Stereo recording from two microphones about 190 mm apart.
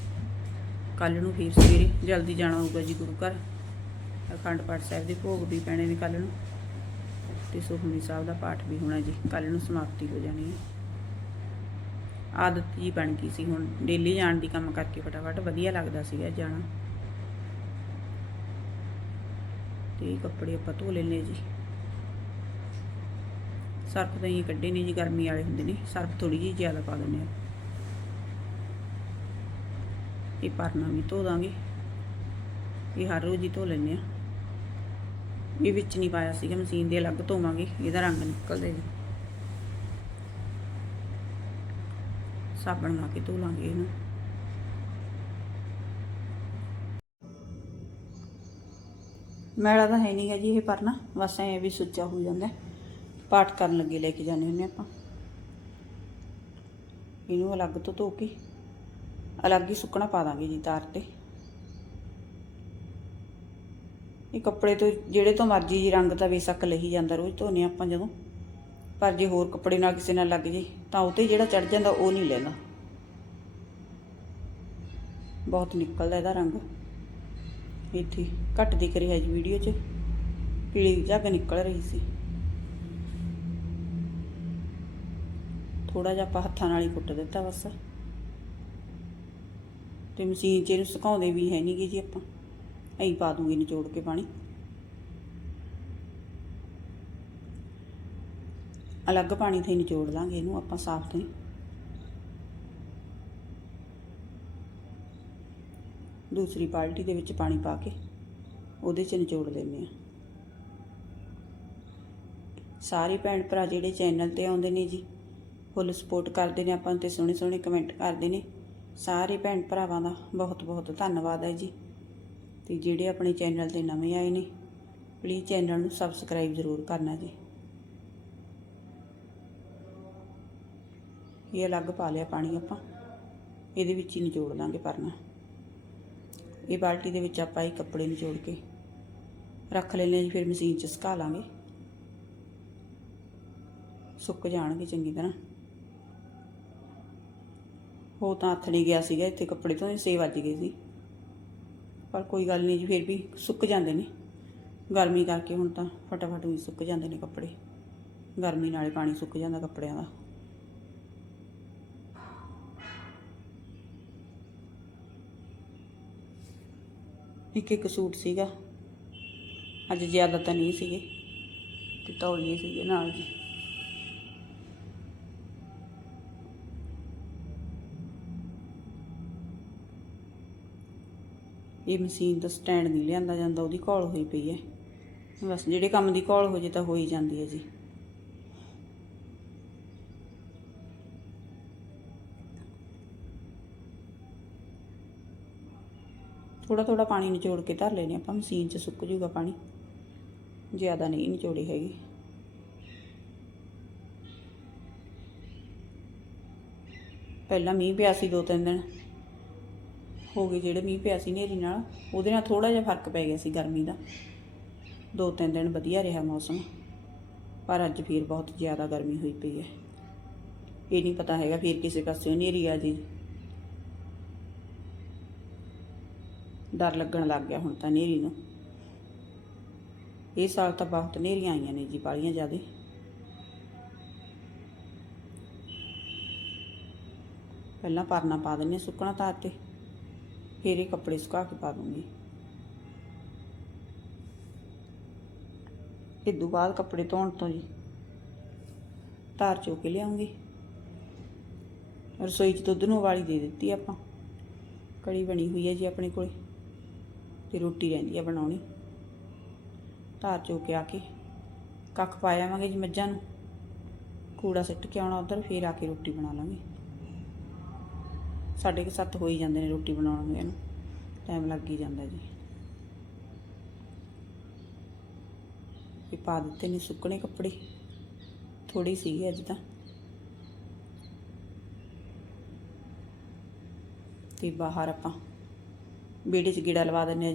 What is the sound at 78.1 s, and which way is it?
A woman's voice, 15° left (ahead or behind).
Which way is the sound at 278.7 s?
15° left (ahead or behind).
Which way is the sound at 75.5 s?
15° left (ahead or behind).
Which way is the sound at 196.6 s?
15° left (ahead or behind).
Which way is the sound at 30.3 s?
Centre (ahead or behind).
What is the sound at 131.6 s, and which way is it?
Speech, 15° left (ahead or behind).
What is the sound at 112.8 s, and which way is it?
Speech, 15° left (ahead or behind).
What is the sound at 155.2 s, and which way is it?
A woman's voice, 15° left (ahead or behind).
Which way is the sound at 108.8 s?
15° left (ahead or behind).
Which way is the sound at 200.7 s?
15° left (ahead or behind).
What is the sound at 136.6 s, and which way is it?
Speech, 15° left (ahead or behind).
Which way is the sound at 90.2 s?
15° left (ahead or behind).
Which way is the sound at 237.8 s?
15° left (ahead or behind).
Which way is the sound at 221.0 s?
15° left (ahead or behind).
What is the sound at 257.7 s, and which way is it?
A woman's voice, 10° left (ahead or behind).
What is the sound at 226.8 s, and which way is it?
A woman's voice, 15° left (ahead or behind).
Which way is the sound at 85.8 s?
10° left (ahead or behind).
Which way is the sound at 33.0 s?
5° left (ahead or behind).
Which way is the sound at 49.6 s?
10° left (ahead or behind).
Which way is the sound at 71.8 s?
15° left (ahead or behind).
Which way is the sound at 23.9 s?
Centre (ahead or behind).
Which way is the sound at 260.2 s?
10° left (ahead or behind).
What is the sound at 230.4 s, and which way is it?
A woman's voice, 15° left (ahead or behind).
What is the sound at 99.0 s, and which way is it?
Speech, 15° left (ahead or behind).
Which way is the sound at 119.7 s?
15° left (ahead or behind).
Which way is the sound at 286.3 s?
15° left (ahead or behind).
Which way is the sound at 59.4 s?
15° left (ahead or behind).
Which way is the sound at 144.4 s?
15° left (ahead or behind).